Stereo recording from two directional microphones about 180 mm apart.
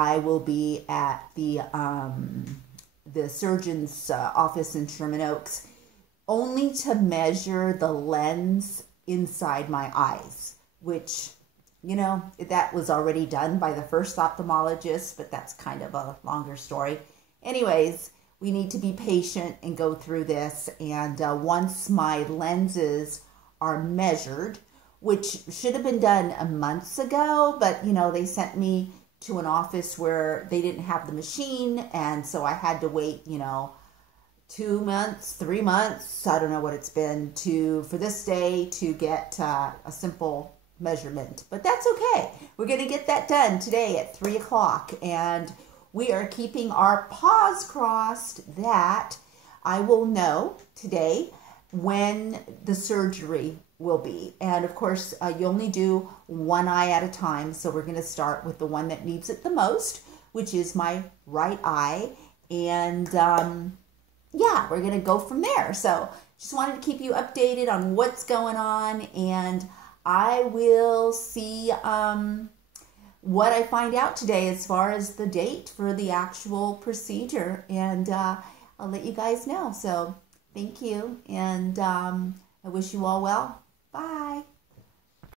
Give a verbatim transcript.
I will be at the um, the surgeon's uh, office in Sherman Oaks, only to measure the lens inside my eyes, which, you know, that was already done by the first ophthalmologist, but that's kind of a longer story. Anyways, we need to be patient and go through this, and uh, once my lenses are measured, which should have been done months ago, but, you know, they sent me to an office where they didn't have the machine, and so I had to wait, you know, two months, three months, I don't know what it's been, to for this day to get uh, a simple measurement. But that's okay. We're going to get that done today at three o'clock, and we are keeping our paws crossed that I will know today when the surgery will be. And of course, uh, you only do one eye at a time. So we're going to start with the one that needs it the most, which is my right eye. And um, yeah, we're going to go from there. So just wanted to keep you updated on what's going on. And I will see um, what I find out today as far as the date for the actual procedure. And uh, I'll let you guys know. So thank you. And um, I wish you all well. Bye.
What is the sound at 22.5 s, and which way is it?
Speech, 5° left (ahead or behind).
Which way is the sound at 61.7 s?
Centre (ahead or behind).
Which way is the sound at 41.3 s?
5° left (ahead or behind).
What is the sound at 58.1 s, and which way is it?
Speech, 20° left (ahead or behind).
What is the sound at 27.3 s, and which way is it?
Speech, centre (ahead or behind).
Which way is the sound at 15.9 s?
15° left (ahead or behind).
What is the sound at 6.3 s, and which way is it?
Speech, centre (ahead or behind).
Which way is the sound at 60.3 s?
Centre (ahead or behind).